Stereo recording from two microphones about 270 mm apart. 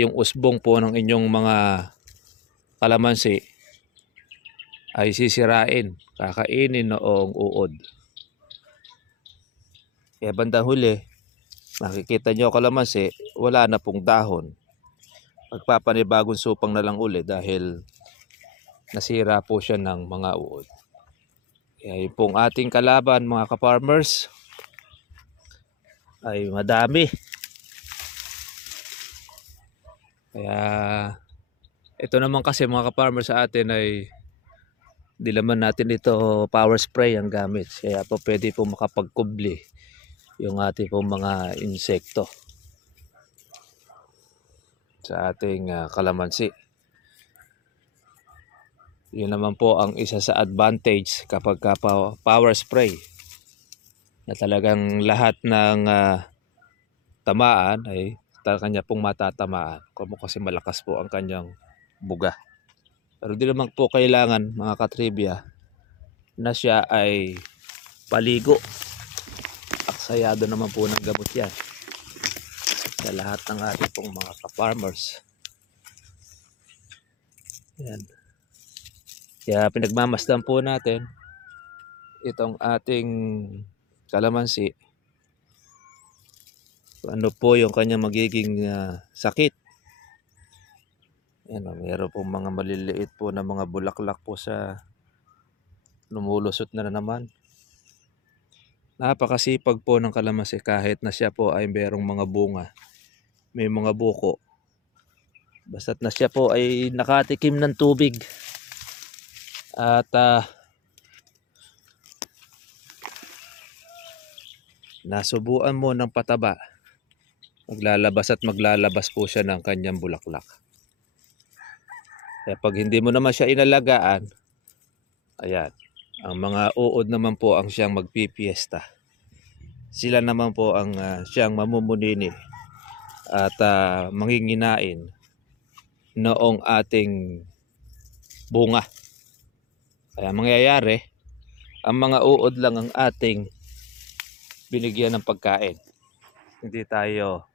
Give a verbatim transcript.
yung usbong po ng inyong mga kalamansi ay sisirain, kakainin noong uod. Kaya bandang huli, makikita nyo kalamansi, wala na pong dahon. Magpapanibagong supang na lang uli dahil nasira po siya ng mga uod. Kaya yung pong ating kalaban mga ka-farmers ay madami. Kaya ito naman kasi mga ka-farmers sa atin ay di naman natin ito power spray ang gamit. Kaya po pwede po makapagkubli yung ating pong mga insekto sa ating uh, kalamansi. Yun naman po ang isa sa advantage kapag ka power spray na talagang lahat ng uh, tamaan ay kanya pong matatamaan kung kasi malakas po ang kanyang buga. Pero di naman po kailangan mga katribya na siya ay paligo. Aksayado naman po ng gamot yan sa lahat ng ating pong mga ka-farmers. Yan. Kaya pinagmamasdan po natin itong ating kalamansi. Ano po yung kanyang magiging uh, sakit. Yan, mayroon pong mga maliliit po na mga bulaklak po sa lumulusot na, na naman. Napakasipag po ng kalamansi kahit na siya po ay mayroong mga bunga. May mga buko. Basta't na siya po ay nakatikim ng tubig. At uh, nasubuan mo ng pataba, maglalabas at maglalabas po siya ng kanyang bulaklak. Kaya pag hindi mo naman siya inalagaan, ayan, ang mga uod naman po ang siyang magpipiesta. Sila naman po ang uh, siyang mamumunini at uh, manginginain noong ating bunga. Kaya mangyayari, ang mga uod lang ang ating binigyan ng pagkain. Hindi tayo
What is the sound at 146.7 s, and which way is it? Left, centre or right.
Speech, centre.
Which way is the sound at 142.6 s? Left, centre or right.
Centre.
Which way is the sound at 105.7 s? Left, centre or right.
Centre.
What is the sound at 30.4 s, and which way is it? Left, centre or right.
Speech, left.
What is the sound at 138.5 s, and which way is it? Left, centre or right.
Speech, left.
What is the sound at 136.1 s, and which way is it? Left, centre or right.
Speech, left.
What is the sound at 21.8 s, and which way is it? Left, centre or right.
Speech, left.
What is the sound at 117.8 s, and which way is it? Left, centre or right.
Speech, left.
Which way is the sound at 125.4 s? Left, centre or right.
Left.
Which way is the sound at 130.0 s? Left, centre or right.
Left.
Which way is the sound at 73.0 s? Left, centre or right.
Left.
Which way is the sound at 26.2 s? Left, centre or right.
Centre.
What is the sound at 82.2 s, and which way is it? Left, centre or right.
Speech, left.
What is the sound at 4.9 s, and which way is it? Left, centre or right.
Speech, left.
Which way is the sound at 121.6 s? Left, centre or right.
Left.